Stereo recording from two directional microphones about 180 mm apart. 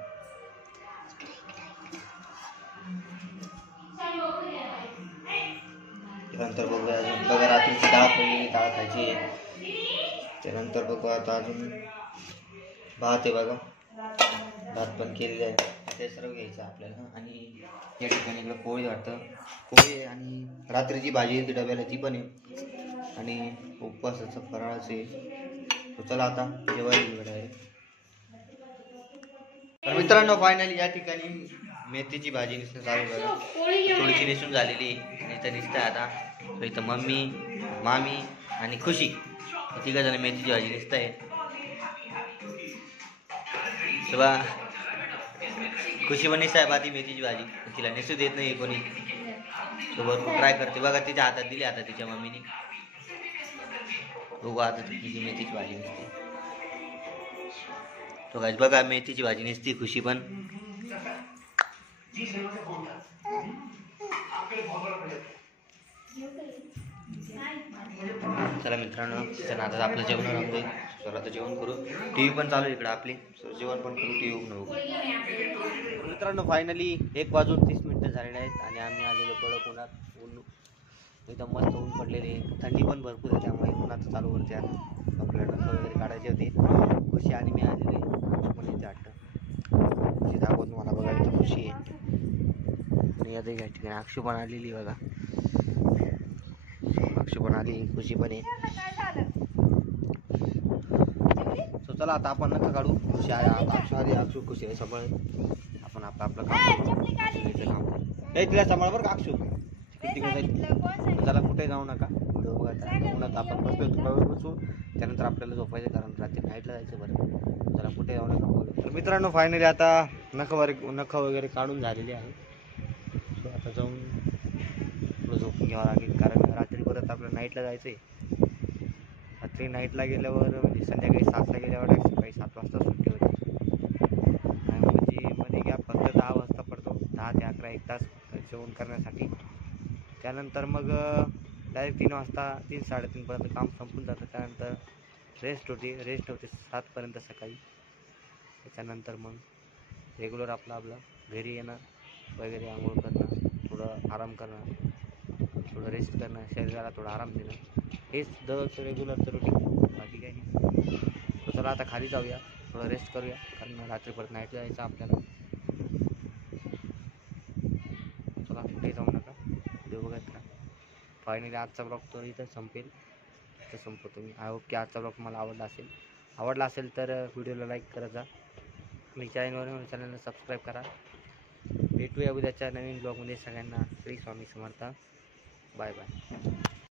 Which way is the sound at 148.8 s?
10° right (ahead or behind).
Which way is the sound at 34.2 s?
Centre (ahead or behind).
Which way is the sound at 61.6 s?
30° right (ahead or behind).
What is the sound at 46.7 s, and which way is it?
A man's voice, 10° left (ahead or behind).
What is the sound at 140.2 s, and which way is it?
Speech, 15° right (ahead or behind).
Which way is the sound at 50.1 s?
10° left (ahead or behind).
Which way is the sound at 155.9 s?
15° right (ahead or behind).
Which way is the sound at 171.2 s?
15° right (ahead or behind).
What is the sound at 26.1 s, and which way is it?
Music, 5° right (ahead or behind).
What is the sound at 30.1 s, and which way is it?
Speech, 5° left (ahead or behind).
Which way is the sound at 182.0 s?
20° right (ahead or behind).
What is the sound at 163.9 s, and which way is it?
A man's voice, 15° right (ahead or behind).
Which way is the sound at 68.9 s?
15° right (ahead or behind).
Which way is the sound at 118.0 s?
20° right (ahead or behind).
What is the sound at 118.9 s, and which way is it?
Speech, 15° right (ahead or behind).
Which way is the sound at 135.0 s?
15° right (ahead or behind).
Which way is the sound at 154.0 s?
15° right (ahead or behind).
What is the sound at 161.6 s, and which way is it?
Speech, 15° right (ahead or behind).